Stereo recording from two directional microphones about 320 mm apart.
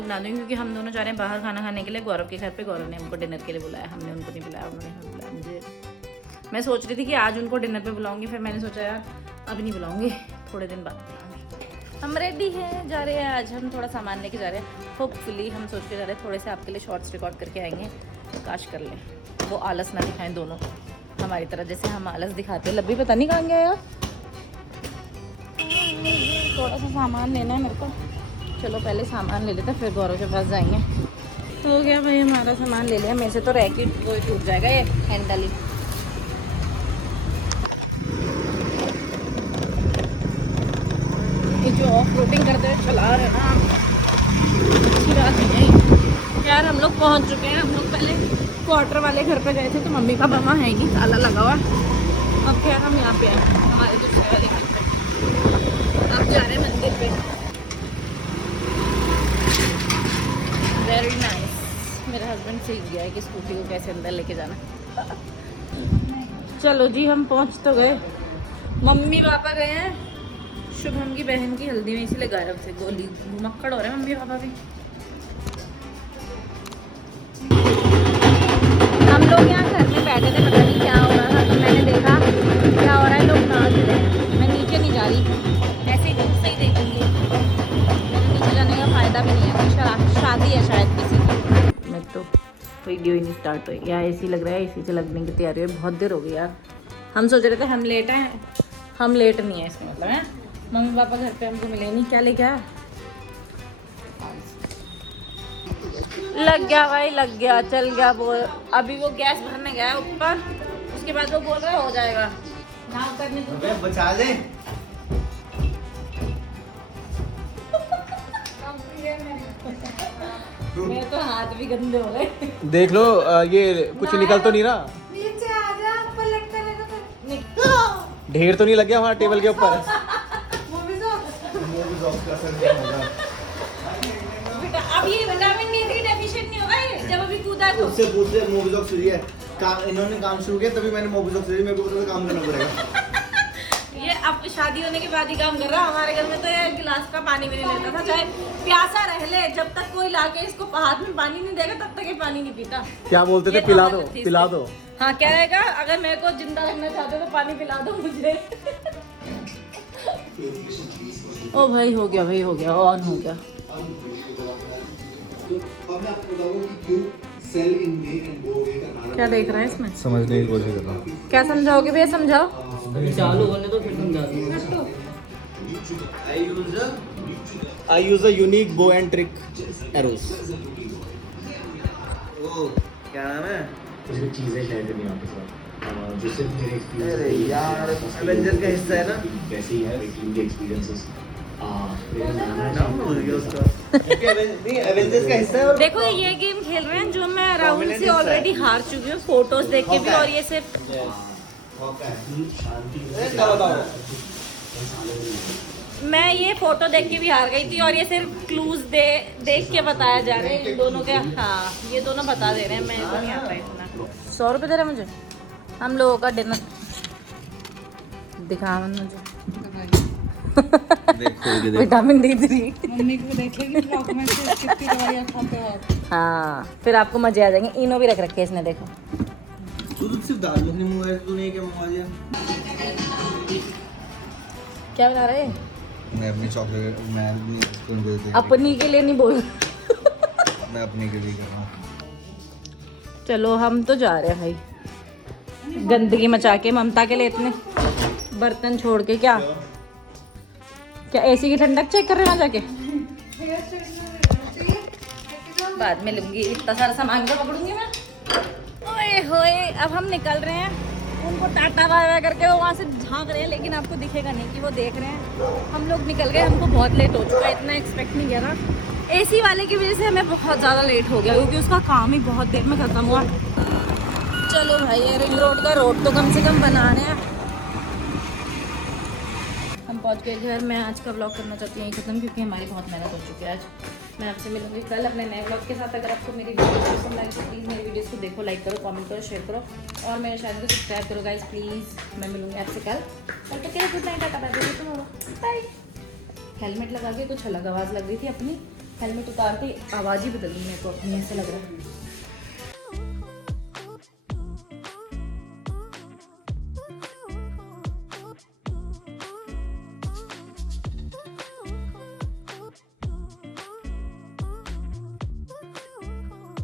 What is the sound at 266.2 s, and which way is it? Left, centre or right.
A woman's voice, centre.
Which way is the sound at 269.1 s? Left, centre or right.
Centre.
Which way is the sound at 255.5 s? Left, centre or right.
Centre.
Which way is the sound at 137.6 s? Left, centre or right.
Centre.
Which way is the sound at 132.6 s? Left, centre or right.
Centre.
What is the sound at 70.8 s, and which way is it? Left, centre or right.
A woman's voice, centre.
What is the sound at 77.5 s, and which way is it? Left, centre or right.
Music, centre.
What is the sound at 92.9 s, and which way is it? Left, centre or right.
A woman's voice, centre.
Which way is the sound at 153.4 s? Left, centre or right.
Centre.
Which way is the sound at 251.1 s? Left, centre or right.
Centre.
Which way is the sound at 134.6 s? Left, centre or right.
Centre.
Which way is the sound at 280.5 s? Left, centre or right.
Centre.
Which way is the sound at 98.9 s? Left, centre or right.
Centre.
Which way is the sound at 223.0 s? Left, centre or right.
Left.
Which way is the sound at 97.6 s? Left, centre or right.
Right.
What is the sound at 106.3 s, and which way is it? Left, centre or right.
A woman's voice, centre.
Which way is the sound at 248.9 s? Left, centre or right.
Centre.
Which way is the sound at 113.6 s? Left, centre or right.
Centre.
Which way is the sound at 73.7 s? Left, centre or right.
Centre.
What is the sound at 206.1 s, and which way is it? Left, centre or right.
A woman's voice, centre.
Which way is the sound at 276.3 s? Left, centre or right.
Left.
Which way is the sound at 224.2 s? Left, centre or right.
Centre.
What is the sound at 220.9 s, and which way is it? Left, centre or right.
A woman's voice, centre.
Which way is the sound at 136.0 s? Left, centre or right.
Centre.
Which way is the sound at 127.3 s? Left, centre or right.
Centre.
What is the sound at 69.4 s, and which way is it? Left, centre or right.
A woman's voice, centre.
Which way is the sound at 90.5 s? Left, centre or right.
Centre.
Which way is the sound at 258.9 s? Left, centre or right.
Centre.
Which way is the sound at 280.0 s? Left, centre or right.
Right.